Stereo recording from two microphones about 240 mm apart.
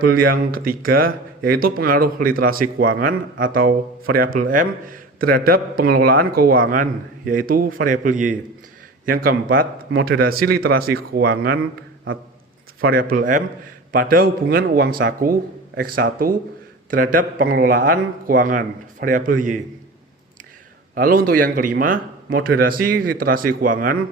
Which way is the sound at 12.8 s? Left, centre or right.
Right.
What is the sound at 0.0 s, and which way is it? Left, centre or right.
A man's voice, right.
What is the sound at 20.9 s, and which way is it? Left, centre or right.
Speech, right.